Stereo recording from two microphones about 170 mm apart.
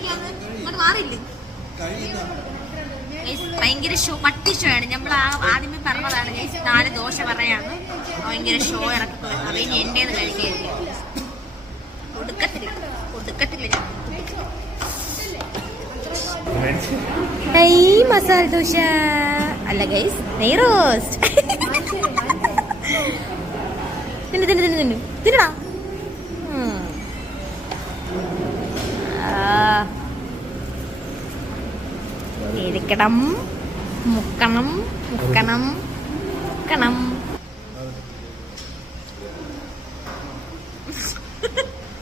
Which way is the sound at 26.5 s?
20° right (ahead or behind).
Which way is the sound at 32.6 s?
5° right (ahead or behind).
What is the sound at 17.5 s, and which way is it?
A woman's voice, 20° right (ahead or behind).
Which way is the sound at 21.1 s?
10° right (ahead or behind).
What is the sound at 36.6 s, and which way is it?
Speech, 5° right (ahead or behind).